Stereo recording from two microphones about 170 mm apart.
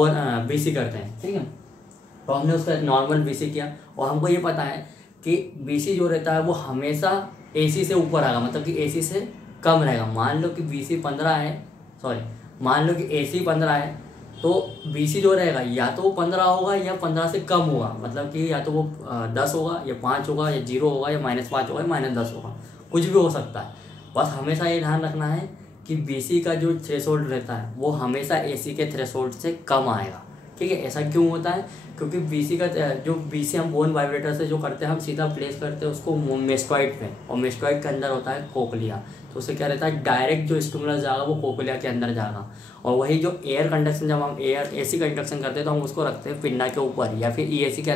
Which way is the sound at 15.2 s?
5° left (ahead or behind).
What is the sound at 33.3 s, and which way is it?
Speech, 10° left (ahead or behind).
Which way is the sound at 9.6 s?
10° left (ahead or behind).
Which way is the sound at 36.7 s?
25° left (ahead or behind).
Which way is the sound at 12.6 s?
10° left (ahead or behind).